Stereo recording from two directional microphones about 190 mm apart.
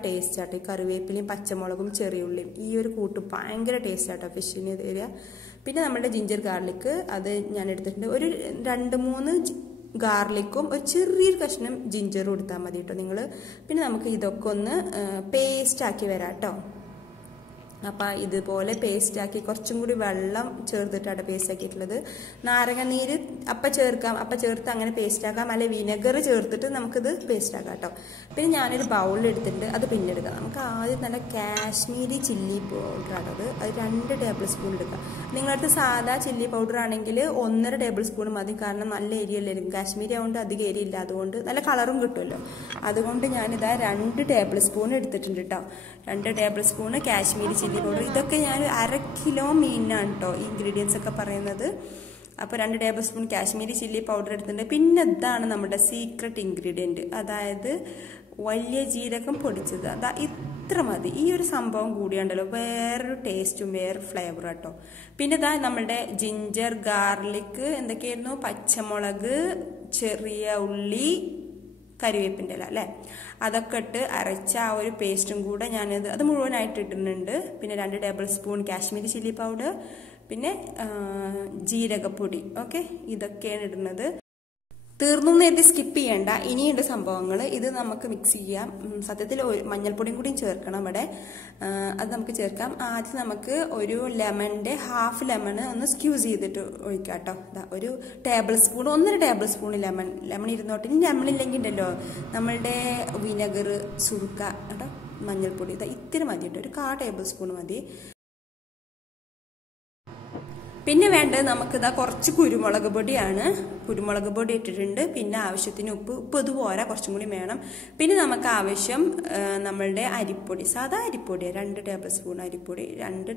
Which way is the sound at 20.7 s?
15° left (ahead or behind).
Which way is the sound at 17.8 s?
20° left (ahead or behind).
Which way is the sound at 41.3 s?
15° left (ahead or behind).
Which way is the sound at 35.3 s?
15° left (ahead or behind).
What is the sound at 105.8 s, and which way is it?
A woman's voice, 15° left (ahead or behind).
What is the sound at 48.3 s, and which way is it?
A woman's voice, 15° left (ahead or behind).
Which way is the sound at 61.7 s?
10° left (ahead or behind).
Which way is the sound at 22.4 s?
20° left (ahead or behind).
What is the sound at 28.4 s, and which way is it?
A woman's voice, 15° left (ahead or behind).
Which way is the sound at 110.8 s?
5° left (ahead or behind).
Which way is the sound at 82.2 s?
10° left (ahead or behind).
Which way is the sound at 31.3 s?
15° left (ahead or behind).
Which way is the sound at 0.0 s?
15° left (ahead or behind).